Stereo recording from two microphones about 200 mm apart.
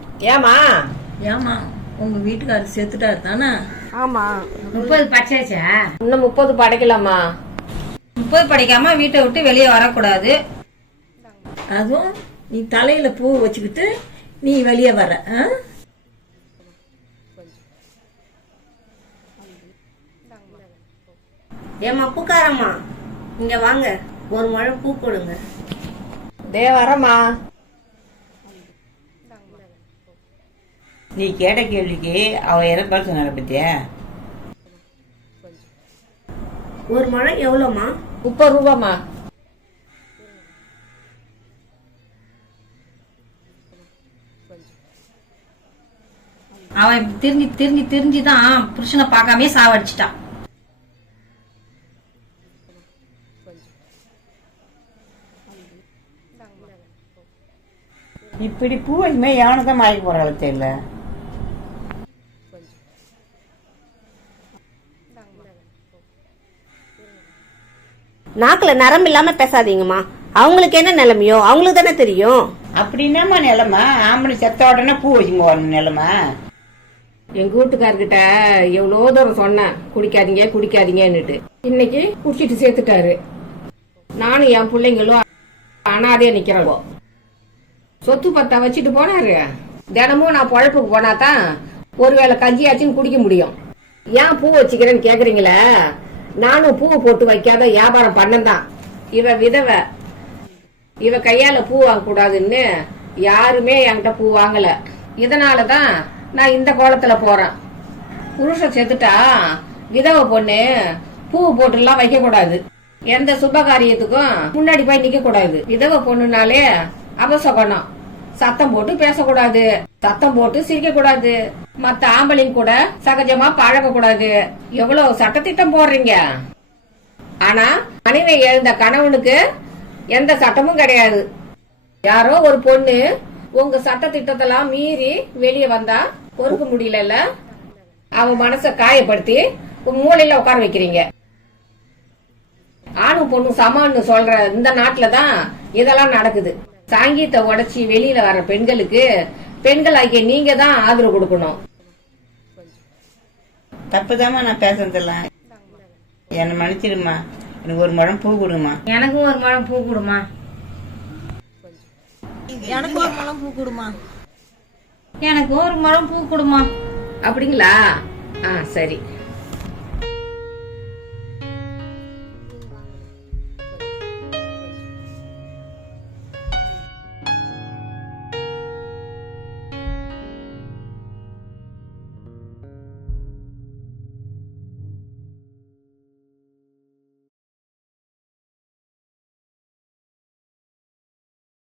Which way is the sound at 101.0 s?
50° left (ahead or behind).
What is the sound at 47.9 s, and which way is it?
A woman's voice, 45° left (ahead or behind).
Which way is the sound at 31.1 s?
45° left (ahead or behind).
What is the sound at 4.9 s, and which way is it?
A woman's voice, 60° left (ahead or behind).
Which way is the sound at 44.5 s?
20° right (ahead or behind).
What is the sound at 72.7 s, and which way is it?
A woman's voice, 40° left (ahead or behind).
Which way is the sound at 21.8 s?
60° left (ahead or behind).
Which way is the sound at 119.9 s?
50° left (ahead or behind).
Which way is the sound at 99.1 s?
50° left (ahead or behind).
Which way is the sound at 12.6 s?
55° left (ahead or behind).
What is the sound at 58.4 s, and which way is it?
A woman's voice, 60° left (ahead or behind).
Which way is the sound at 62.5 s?
15° right (ahead or behind).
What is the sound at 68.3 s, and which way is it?
A woman's voice, 5° right (ahead or behind).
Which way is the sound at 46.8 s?
50° left (ahead or behind).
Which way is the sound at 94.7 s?
90° left.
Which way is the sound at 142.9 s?
55° left (ahead or behind).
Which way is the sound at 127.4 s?
50° left (ahead or behind).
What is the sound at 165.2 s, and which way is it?
A woman's voice, 50° left (ahead or behind).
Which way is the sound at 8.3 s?
50° left (ahead or behind).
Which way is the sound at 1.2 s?
55° left (ahead or behind).